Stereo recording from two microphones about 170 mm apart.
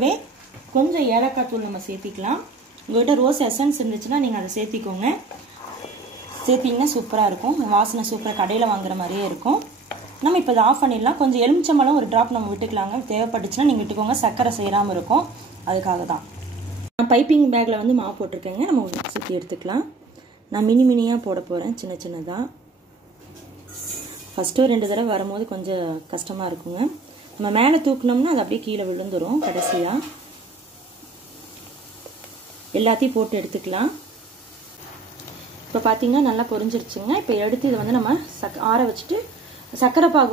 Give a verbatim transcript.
கொஞ்சம் ஏலக்காய் தூள் நம்ம சேர்த்திக்கலாம். உங்கள்கிட்ட ரோஸ் எசன்ஸ் இருந்துச்சுன்னா நீங்கள் அதை சேர்த்திக்கோங்க. சேர்த்திங்கன்னா சூப்பராக இருக்கும். வாசனை சூப்பராக கடையில் வாங்குற மாதிரியே இருக்கும். நம்ம இப்போ இதை ஆஃப் பண்ணிடலாம். கொஞ்சம் எலுமிச்சம்பழம் ஒரு ட்ராப் நம்ம விட்டுக்கலாங்க. தேவைப்பட்டுச்சுன்னா நீங்கள் விட்டுக்கோங்க. சர்க்கரை செய்யாமல் இருக்கும், அதுக்காக தான். நான் பைப்பிங் பேக்கில் வந்து மாவு போட்டிருக்கேங்க. நம்ம சுற்றி எடுத்துக்கலாம். நான் மினி மினியாக போட போகிறேன், சின்ன சின்னதாக. ஃபஸ்ட்டு ரெண்டு தடவை வரும்போது கொஞ்சம் கஷ்டமாக இருக்குங்க. நம்ம மேலே தூக்கினோம்னா அது அப்படியே கீழே விழுந்துடும். கடைசியாக எல்லாத்தையும் போட்டு எடுத்துக்கலாம். இப்போ பார்த்தீங்கன்னா நல்லா பொரிஞ்சிருச்சுங்க. இப்போ எடுத்து இதை வந்து நம்ம சக் ஆற வச்சுட்டு சர்க்கரை பாகு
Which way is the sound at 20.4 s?
25° right (ahead or behind).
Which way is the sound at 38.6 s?
30° right (ahead or behind).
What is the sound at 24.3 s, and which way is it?
A woman's voice, 30° right (ahead or behind).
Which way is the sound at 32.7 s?
35° right (ahead or behind).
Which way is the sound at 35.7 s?
35° right (ahead or behind).